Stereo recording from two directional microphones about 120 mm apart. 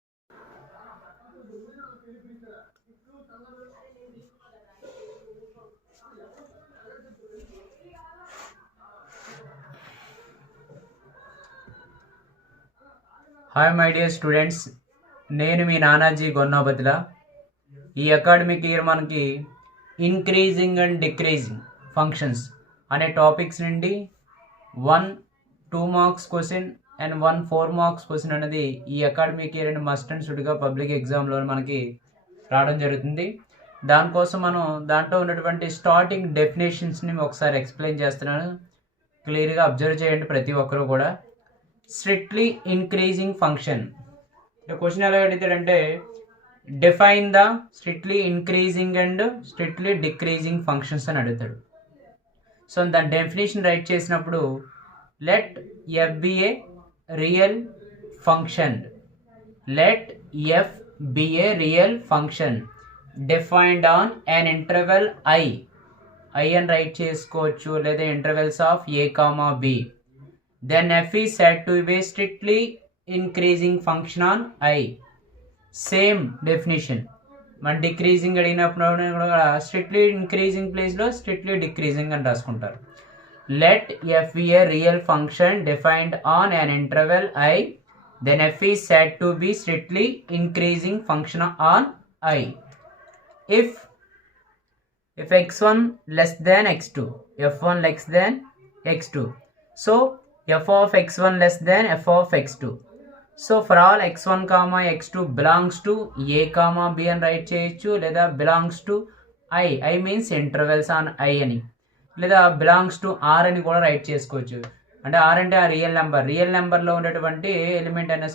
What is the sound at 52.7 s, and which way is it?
Speech, 40° right (ahead or behind).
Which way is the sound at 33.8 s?
35° right (ahead or behind).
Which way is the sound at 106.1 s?
35° right (ahead or behind).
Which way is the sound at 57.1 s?
40° right (ahead or behind).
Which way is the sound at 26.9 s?
35° right (ahead or behind).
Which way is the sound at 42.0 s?
35° right (ahead or behind).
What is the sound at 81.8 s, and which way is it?
Speech, 40° right (ahead or behind).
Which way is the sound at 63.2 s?
55° right (ahead or behind).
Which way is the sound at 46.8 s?
45° right (ahead or behind).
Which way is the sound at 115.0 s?
35° right (ahead or behind).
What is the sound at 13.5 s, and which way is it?
Speech, 30° right (ahead or behind).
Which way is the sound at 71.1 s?
40° right (ahead or behind).